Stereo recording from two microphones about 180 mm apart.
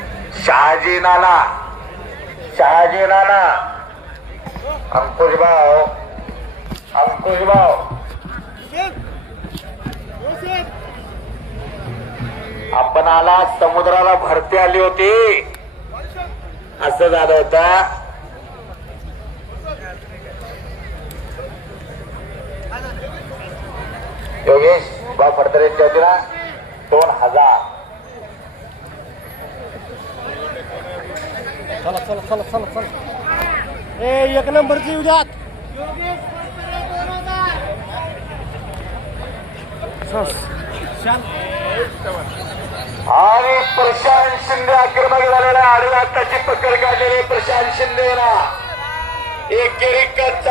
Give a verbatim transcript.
शहाजी नाना शहाजी नाना अंकुश भाऊ अंकुश भाऊ आपण आला समुद्राला भरती आली होती असं झालं होतं. योगेश भाऊ फडतरेंच्या होती ना दोन हजार चला चला चला चला चला ए एक नंबरची उद्यात आणि प्रशांत शिंदे आक्रमक झालेला आडव्या हाताची पकड काढलेली प्रशांत शिंदे ना एकेरी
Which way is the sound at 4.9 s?
20° right (ahead or behind).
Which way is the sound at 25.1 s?
30° right (ahead or behind).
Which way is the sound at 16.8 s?
35° left (ahead or behind).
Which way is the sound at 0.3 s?
15° left (ahead or behind).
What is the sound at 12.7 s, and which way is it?
A man's voice, 40° left (ahead or behind).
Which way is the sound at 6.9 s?
35° right (ahead or behind).